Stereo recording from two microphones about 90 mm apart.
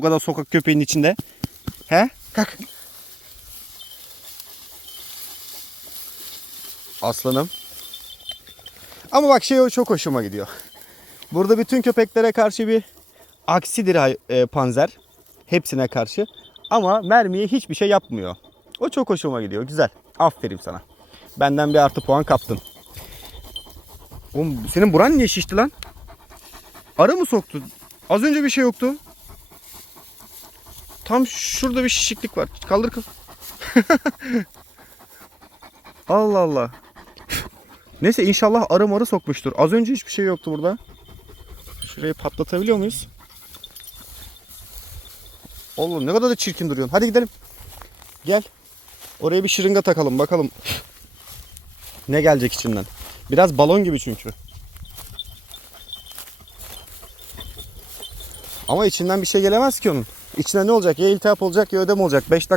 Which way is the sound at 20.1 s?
20° right (ahead or behind).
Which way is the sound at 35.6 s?
30° right (ahead or behind).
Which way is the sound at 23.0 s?
5° right (ahead or behind).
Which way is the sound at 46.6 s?
40° right (ahead or behind).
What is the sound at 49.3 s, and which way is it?
Speech, 90° right.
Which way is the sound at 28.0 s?
5° right (ahead or behind).